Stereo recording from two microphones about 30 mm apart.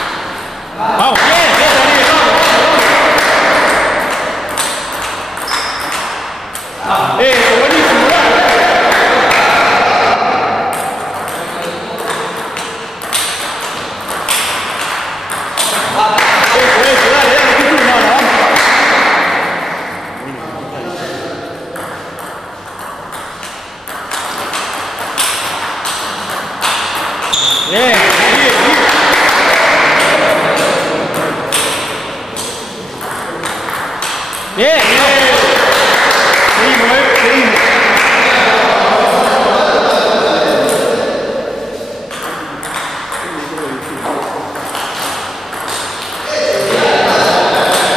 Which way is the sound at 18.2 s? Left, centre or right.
Centre.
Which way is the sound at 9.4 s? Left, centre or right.
Centre.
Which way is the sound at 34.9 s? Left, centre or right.
Left.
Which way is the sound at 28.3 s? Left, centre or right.
Left.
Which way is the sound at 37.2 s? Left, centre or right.
Centre.